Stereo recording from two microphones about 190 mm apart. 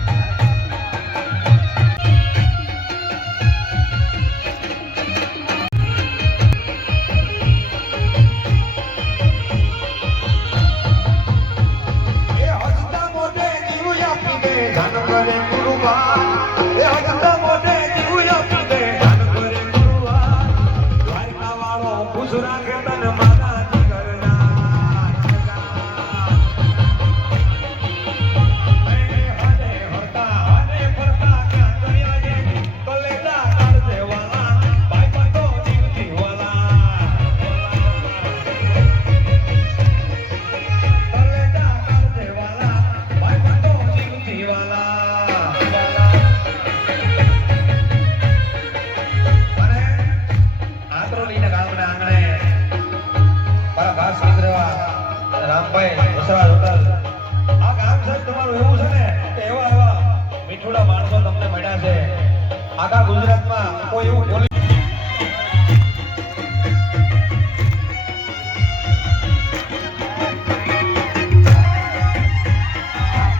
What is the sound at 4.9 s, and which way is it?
Music, 55° left (ahead or behind).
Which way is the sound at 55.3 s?
50° right (ahead or behind).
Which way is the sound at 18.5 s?
10° left (ahead or behind).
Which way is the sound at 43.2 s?
55° right (ahead or behind).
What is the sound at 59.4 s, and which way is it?
Speech, 40° right (ahead or behind).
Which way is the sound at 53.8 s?
55° right (ahead or behind).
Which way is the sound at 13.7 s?
20° left (ahead or behind).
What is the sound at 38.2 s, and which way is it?
Music, 45° right (ahead or behind).